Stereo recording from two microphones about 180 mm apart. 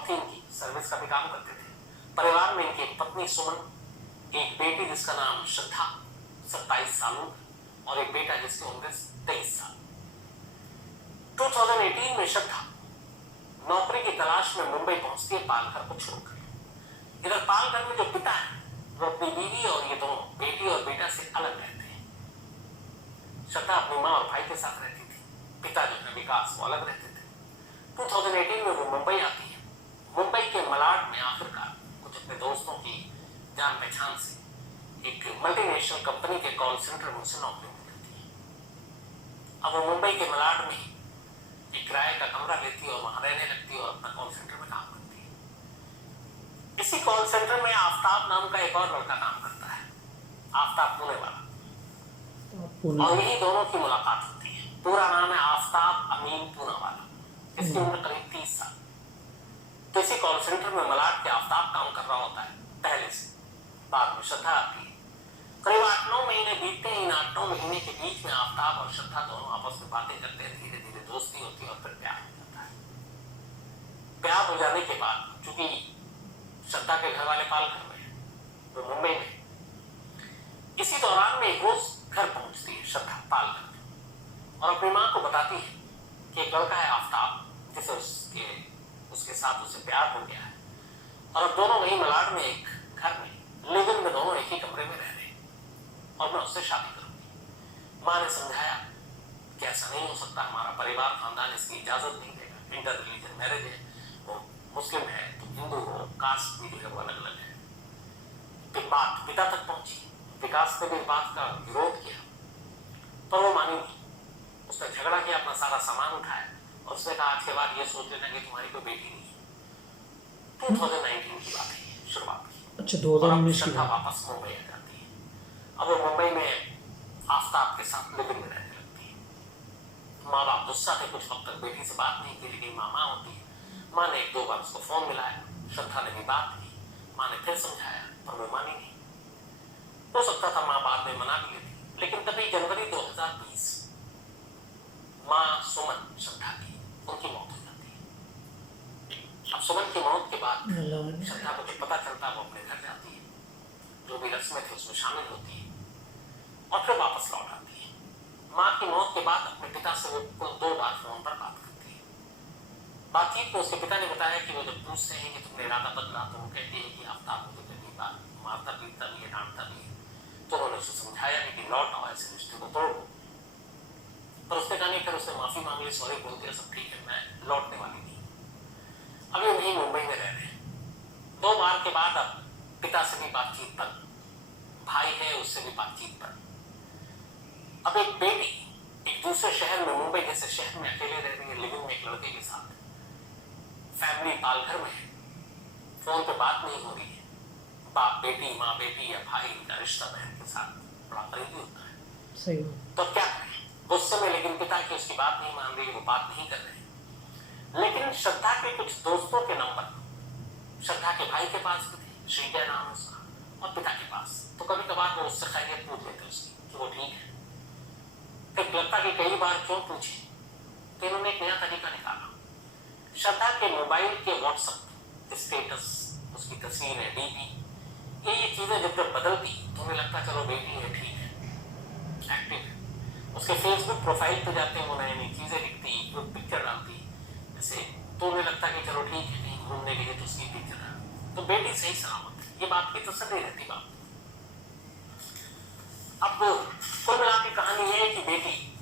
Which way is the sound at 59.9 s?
15° left (ahead or behind).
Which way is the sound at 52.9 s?
15° left (ahead or behind).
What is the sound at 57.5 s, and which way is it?
Speech, 20° left (ahead or behind).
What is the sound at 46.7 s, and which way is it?
A woman's voice, 20° left (ahead or behind).